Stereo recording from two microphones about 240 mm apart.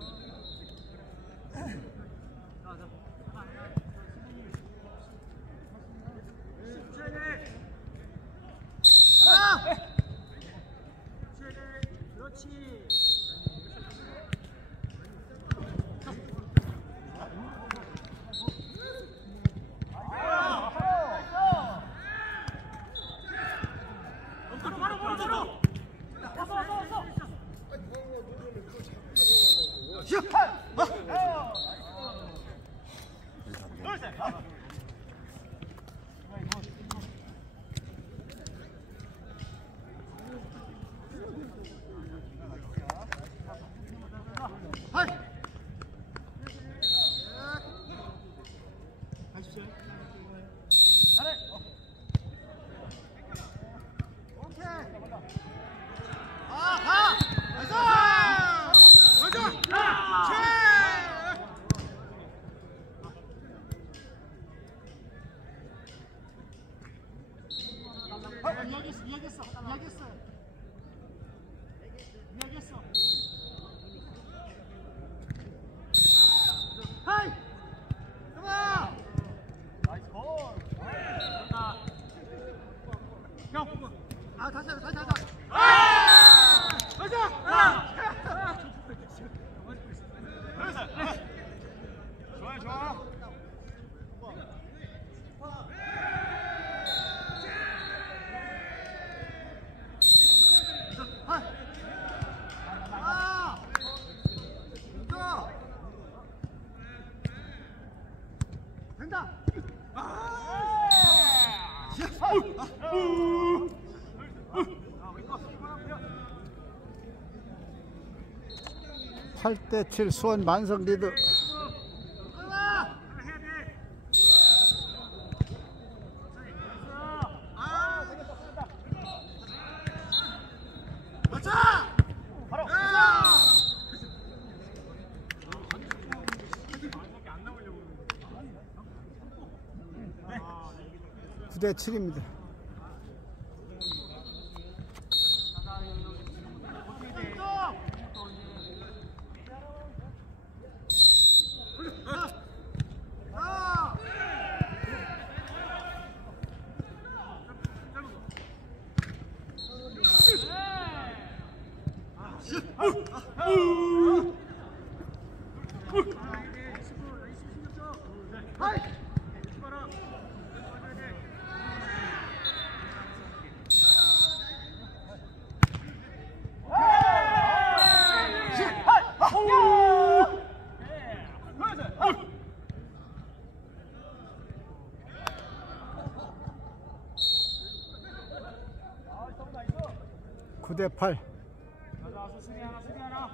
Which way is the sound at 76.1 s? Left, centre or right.
Left.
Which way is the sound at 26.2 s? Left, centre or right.
Centre.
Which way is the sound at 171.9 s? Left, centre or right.
Left.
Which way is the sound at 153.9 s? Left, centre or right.
Left.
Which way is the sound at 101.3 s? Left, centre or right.
Centre.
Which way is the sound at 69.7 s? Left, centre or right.
Centre.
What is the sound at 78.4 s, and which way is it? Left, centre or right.
Run, centre.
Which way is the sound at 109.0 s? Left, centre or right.
Centre.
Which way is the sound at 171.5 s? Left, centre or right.
Left.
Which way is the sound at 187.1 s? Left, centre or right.
Left.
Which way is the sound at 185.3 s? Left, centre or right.
Centre.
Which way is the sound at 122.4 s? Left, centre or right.
Centre.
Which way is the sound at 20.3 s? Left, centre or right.
Centre.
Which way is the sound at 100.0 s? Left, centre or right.
Centre.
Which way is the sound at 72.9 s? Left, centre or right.
Left.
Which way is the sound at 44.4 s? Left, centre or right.
Centre.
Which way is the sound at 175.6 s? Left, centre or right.
Centre.